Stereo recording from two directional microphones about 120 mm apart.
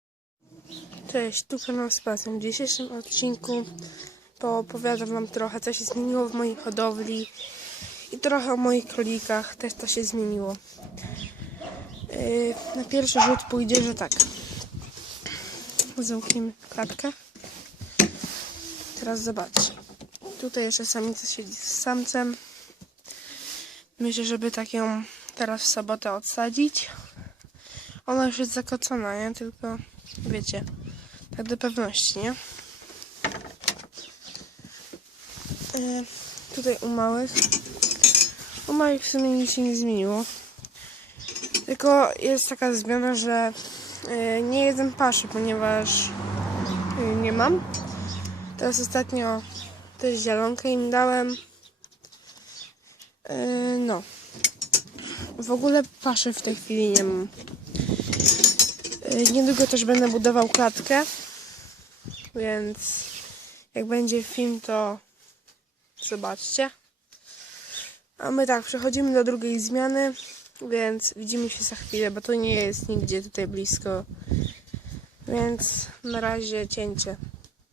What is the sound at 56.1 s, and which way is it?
Speech, 50° left (ahead or behind).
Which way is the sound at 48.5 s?
25° left (ahead or behind).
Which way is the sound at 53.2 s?
35° left (ahead or behind).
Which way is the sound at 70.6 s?
10° left (ahead or behind).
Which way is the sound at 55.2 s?
25° left (ahead or behind).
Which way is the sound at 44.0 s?
20° left (ahead or behind).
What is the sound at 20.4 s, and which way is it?
Speech, 35° left (ahead or behind).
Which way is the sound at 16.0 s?
25° left (ahead or behind).